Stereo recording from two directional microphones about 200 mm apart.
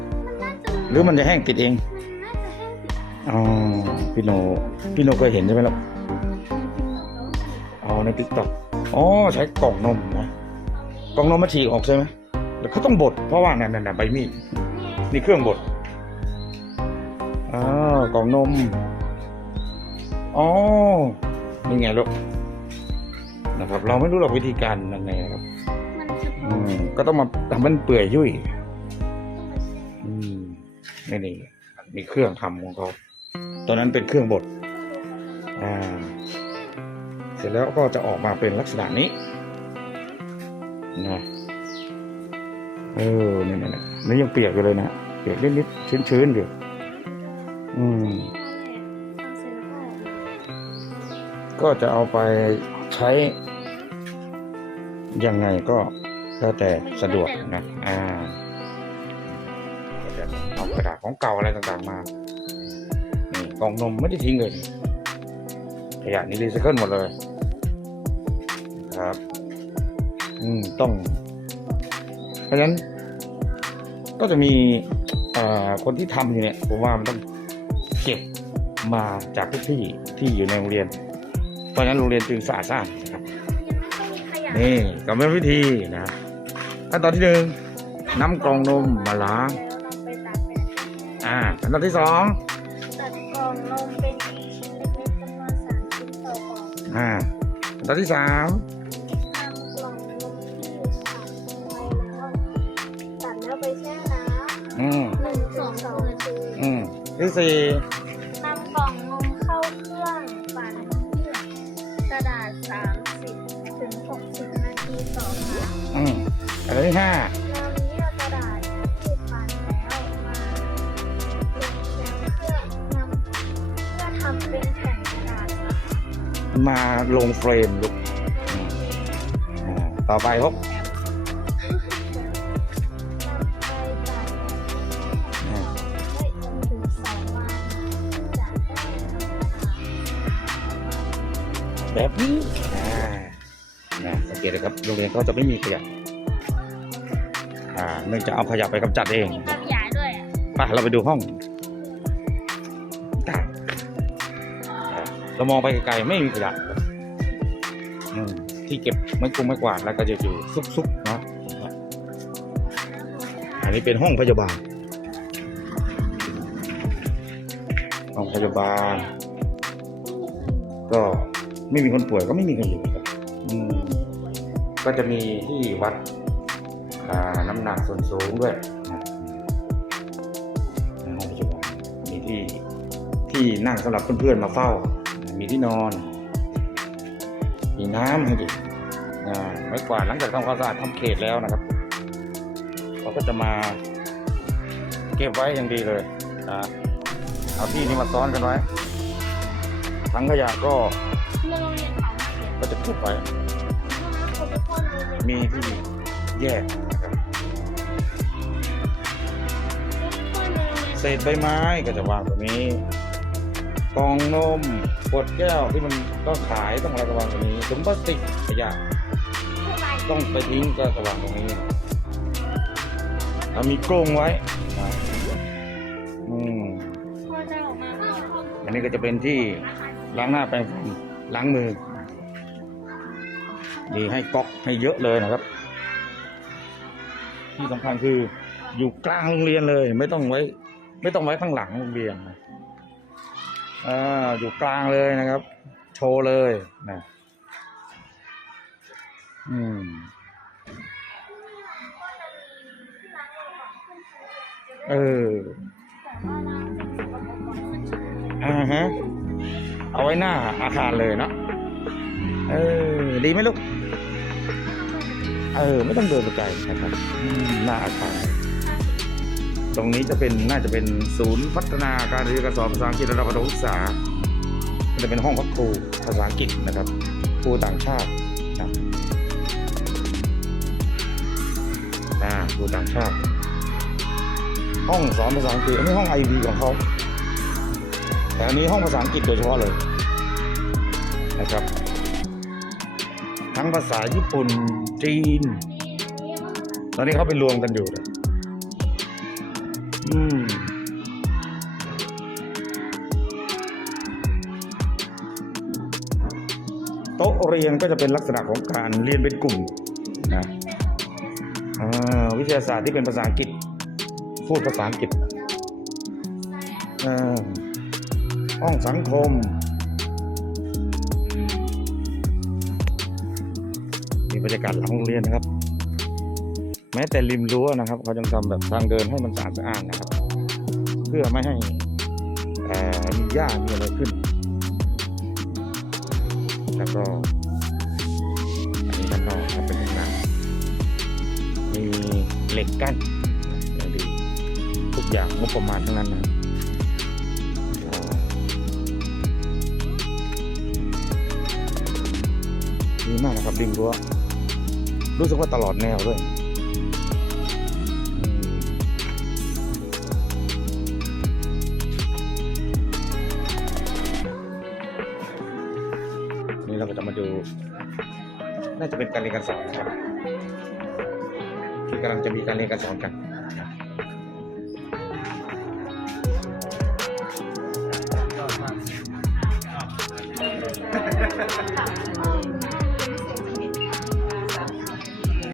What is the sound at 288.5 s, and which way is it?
Speech, 15° left (ahead or behind).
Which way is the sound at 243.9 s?
15° left (ahead or behind).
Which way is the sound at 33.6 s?
25° left (ahead or behind).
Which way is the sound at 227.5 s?
50° right (ahead or behind).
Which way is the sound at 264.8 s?
Centre (ahead or behind).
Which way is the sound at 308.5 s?
Centre (ahead or behind).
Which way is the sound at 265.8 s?
Centre (ahead or behind).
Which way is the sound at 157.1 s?
5° right (ahead or behind).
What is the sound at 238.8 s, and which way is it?
A man's voice, 40° left (ahead or behind).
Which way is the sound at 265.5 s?
20° left (ahead or behind).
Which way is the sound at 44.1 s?
15° left (ahead or behind).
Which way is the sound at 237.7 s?
20° left (ahead or behind).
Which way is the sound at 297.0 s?
Centre (ahead or behind).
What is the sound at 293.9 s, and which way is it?
Speech, centre (ahead or behind).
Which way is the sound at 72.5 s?
15° left (ahead or behind).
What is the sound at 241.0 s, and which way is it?
Speech, 10° left (ahead or behind).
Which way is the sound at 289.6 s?
Centre (ahead or behind).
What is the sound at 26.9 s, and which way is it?
Speech, 15° left (ahead or behind).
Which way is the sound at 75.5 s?
20° left (ahead or behind).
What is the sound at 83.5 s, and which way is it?
Music, centre (ahead or behind).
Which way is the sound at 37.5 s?
10° left (ahead or behind).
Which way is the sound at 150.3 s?
Centre (ahead or behind).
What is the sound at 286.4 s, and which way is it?
Speech, centre (ahead or behind).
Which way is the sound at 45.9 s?
15° left (ahead or behind).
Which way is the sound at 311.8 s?
10° left (ahead or behind).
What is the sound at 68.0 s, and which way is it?
Music, centre (ahead or behind).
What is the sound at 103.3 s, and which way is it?
Music, centre (ahead or behind).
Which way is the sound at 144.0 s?
15° right (ahead or behind).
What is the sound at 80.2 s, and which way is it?
Speech, 30° left (ahead or behind).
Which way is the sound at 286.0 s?
15° left (ahead or behind).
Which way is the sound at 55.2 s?
30° left (ahead or behind).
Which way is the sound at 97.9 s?
15° left (ahead or behind).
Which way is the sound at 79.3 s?
15° left (ahead or behind).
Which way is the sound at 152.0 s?
Centre (ahead or behind).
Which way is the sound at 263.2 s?
15° left (ahead or behind).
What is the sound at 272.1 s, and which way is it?
Speech, centre (ahead or behind).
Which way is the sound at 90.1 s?
Centre (ahead or behind).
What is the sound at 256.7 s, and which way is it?
Music, centre (ahead or behind).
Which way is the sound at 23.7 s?
5° left (ahead or behind).